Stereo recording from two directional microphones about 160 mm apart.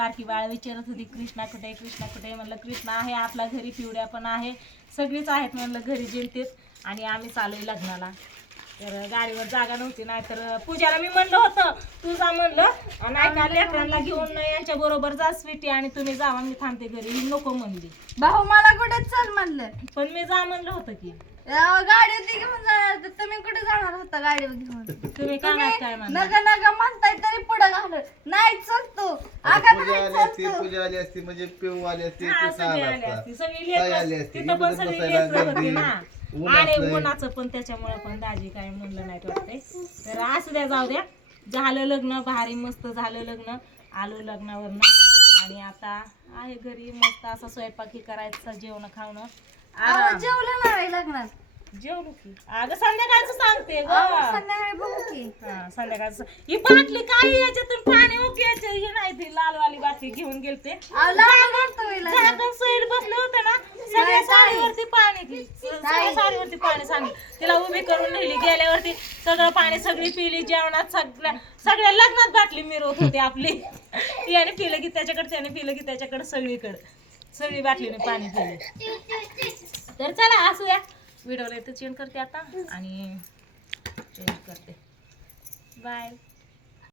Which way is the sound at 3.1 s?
40° left (ahead or behind).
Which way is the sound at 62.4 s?
40° left (ahead or behind).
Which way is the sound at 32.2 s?
90° left.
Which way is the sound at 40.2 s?
40° left (ahead or behind).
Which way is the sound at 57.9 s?
90° left.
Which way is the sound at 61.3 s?
15° left (ahead or behind).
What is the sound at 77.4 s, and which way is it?
A woman's voice, 35° left (ahead or behind).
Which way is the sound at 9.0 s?
20° left (ahead or behind).